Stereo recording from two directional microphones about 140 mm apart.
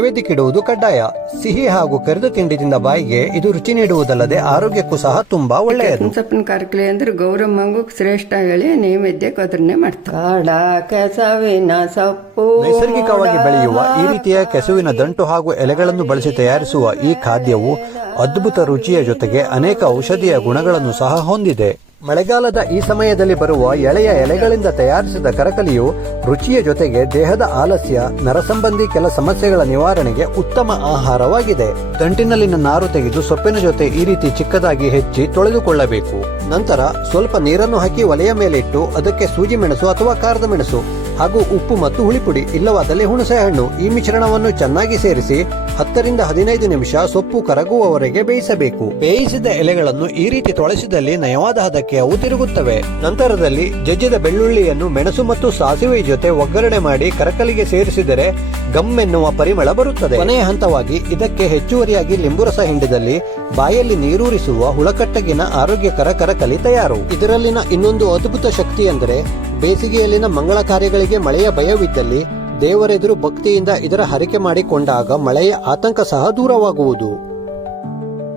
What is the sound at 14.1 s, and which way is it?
Speech, 20° right (ahead or behind).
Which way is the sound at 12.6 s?
15° right (ahead or behind).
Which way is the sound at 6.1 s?
90° right.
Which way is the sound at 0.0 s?
30° right (ahead or behind).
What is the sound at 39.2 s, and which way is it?
Speech, 25° right (ahead or behind).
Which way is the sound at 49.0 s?
40° right (ahead or behind).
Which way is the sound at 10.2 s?
45° right (ahead or behind).